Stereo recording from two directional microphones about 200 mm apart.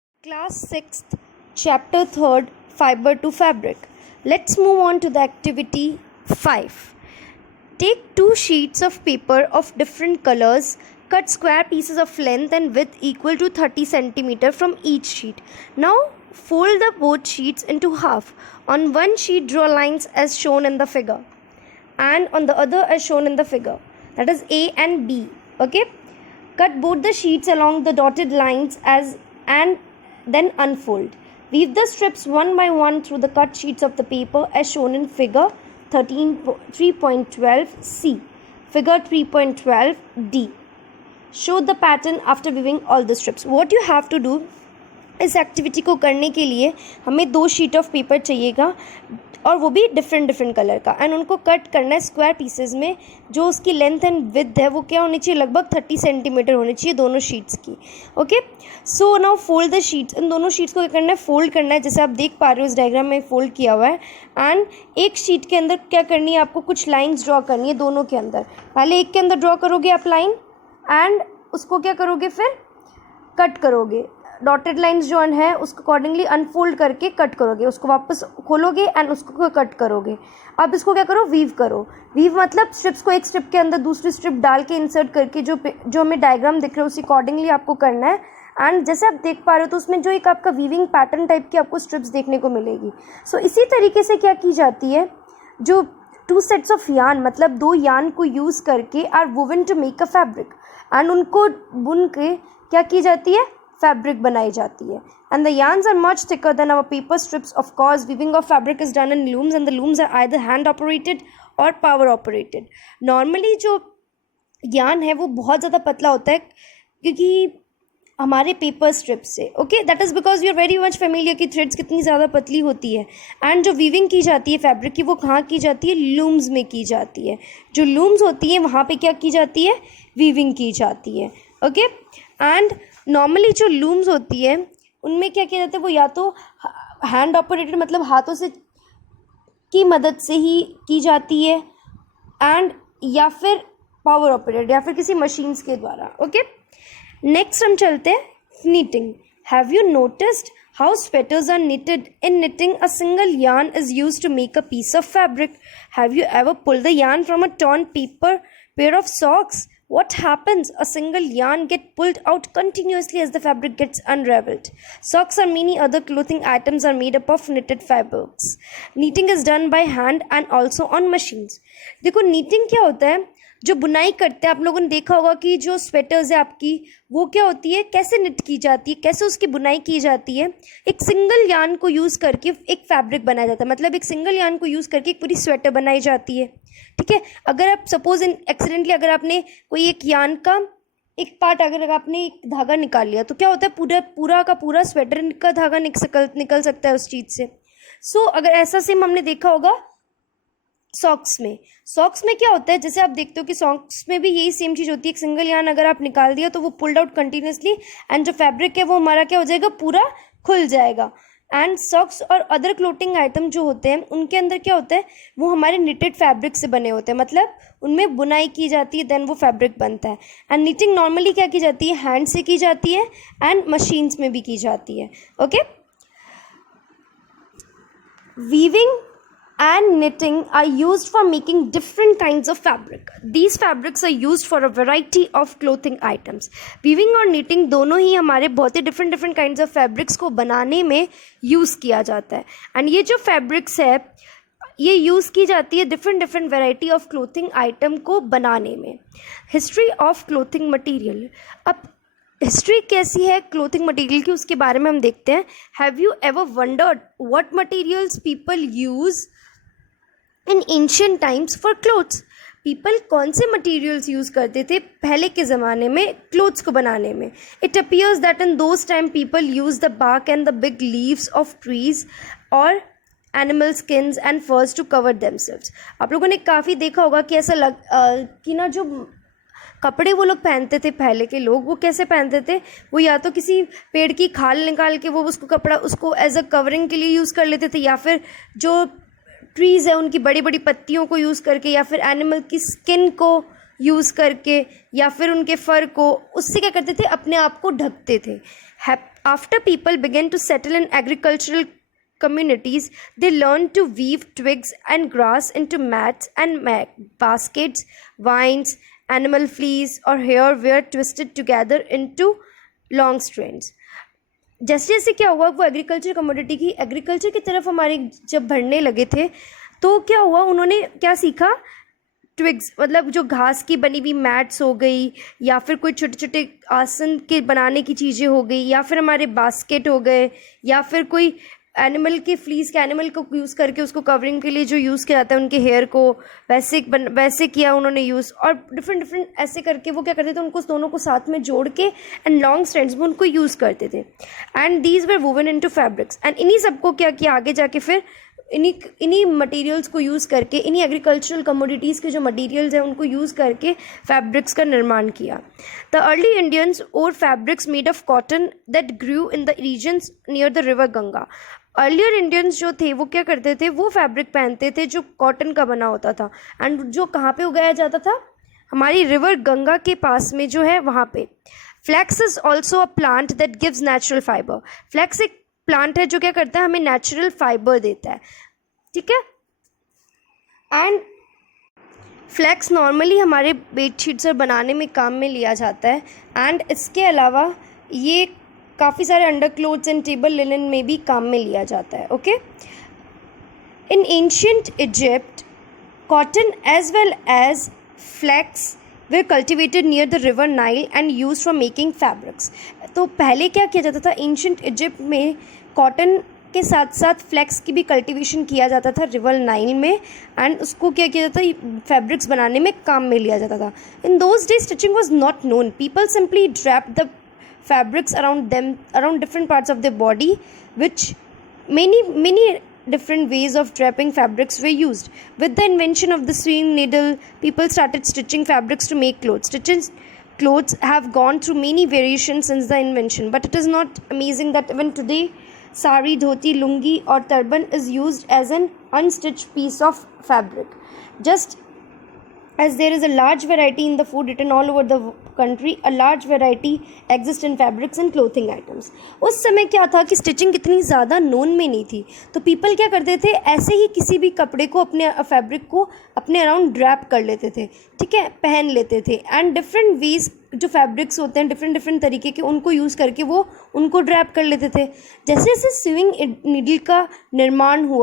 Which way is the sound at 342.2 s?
55° left (ahead or behind).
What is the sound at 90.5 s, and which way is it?
A woman's voice, 10° left (ahead or behind).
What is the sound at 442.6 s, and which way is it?
A woman's voice, 40° left (ahead or behind).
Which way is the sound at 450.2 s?
50° left (ahead or behind).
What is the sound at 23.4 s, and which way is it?
A woman's voice, 35° left (ahead or behind).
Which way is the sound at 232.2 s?
35° left (ahead or behind).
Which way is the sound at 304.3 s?
45° left (ahead or behind).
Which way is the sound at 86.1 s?
15° left (ahead or behind).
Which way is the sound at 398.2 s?
45° left (ahead or behind).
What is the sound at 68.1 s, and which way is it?
A woman's voice, 30° left (ahead or behind).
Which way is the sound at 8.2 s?
45° left (ahead or behind).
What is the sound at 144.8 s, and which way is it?
A woman's voice, 10° left (ahead or behind).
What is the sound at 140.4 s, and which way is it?
A woman's voice, 25° left (ahead or behind).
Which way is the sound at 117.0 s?
30° left (ahead or behind).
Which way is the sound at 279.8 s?
40° left (ahead or behind).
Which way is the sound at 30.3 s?
30° left (ahead or behind).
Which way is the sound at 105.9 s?
15° left (ahead or behind).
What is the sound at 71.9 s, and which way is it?
A woman's voice, centre (ahead or behind).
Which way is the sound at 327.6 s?
45° left (ahead or behind).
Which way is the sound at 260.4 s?
55° left (ahead or behind).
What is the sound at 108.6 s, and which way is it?
A woman's voice, 40° left (ahead or behind).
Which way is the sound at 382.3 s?
55° left (ahead or behind).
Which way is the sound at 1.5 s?
25° left (ahead or behind).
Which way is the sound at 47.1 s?
30° left (ahead or behind).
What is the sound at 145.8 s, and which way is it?
A woman's voice, 55° left (ahead or behind).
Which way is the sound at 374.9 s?
40° left (ahead or behind).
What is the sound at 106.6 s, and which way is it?
A woman's voice, 15° left (ahead or behind).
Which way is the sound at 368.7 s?
45° left (ahead or behind).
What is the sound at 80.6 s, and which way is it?
A woman's voice, 15° left (ahead or behind).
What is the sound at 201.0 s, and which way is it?
A woman's voice, 50° left (ahead or behind).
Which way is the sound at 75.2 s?
15° left (ahead or behind).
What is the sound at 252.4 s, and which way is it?
A woman's voice, 45° left (ahead or behind).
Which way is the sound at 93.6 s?
15° left (ahead or behind).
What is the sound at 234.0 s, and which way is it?
A woman's voice, 55° left (ahead or behind).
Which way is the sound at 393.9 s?
35° left (ahead or behind).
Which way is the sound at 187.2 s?
45° left (ahead or behind).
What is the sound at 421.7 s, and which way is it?
A woman's voice, 30° left (ahead or behind).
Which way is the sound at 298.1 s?
45° left (ahead or behind).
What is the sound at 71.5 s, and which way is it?
A woman's voice, 20° left (ahead or behind).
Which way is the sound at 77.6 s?
15° left (ahead or behind).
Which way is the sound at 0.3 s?
35° left (ahead or behind).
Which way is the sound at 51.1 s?
30° left (ahead or behind).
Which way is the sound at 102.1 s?
15° left (ahead or behind).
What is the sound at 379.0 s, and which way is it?
Speech, 55° left (ahead or behind).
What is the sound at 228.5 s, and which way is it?
A woman's voice, 30° left (ahead or behind).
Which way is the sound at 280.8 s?
45° left (ahead or behind).